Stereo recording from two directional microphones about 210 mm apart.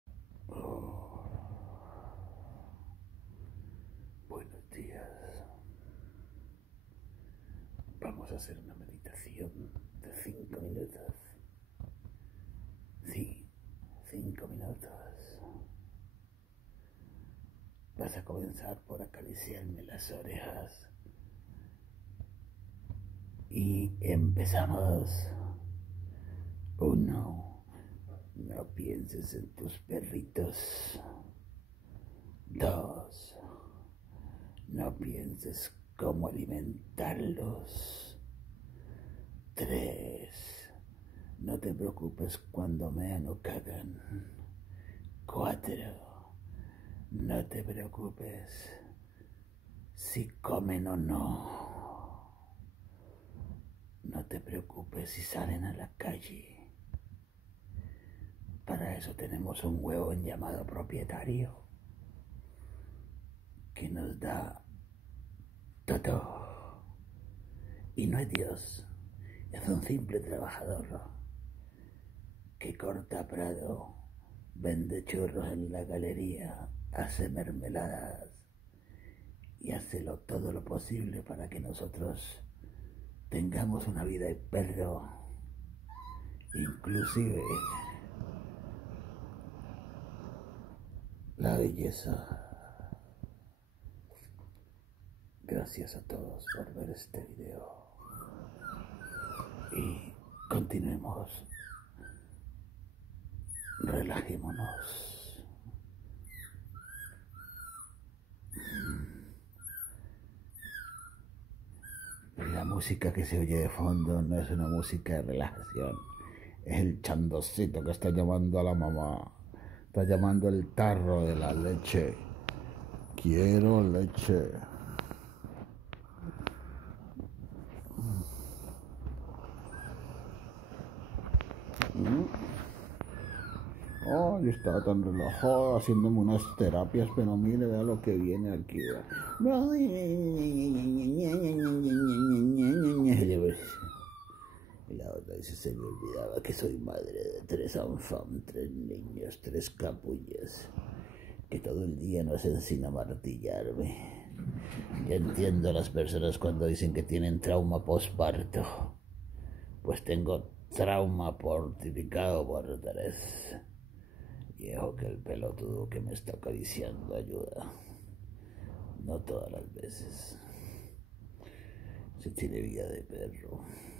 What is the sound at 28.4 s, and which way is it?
Speech, centre (ahead or behind).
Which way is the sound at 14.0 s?
5° right (ahead or behind).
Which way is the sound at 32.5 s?
Centre (ahead or behind).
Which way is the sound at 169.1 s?
Centre (ahead or behind).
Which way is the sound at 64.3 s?
20° left (ahead or behind).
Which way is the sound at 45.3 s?
Centre (ahead or behind).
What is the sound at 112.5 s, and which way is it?
Speech, 5° left (ahead or behind).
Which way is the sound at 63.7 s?
10° left (ahead or behind).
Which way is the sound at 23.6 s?
5° left (ahead or behind).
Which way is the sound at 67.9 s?
10° left (ahead or behind).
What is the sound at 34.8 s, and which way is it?
Speech, centre (ahead or behind).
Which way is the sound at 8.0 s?
5° right (ahead or behind).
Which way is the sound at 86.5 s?
10° left (ahead or behind).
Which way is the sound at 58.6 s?
5° left (ahead or behind).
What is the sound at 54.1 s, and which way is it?
Speech, centre (ahead or behind).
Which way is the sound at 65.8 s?
10° left (ahead or behind).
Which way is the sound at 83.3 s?
10° left (ahead or behind).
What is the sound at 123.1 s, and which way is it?
Speech, 45° right (ahead or behind).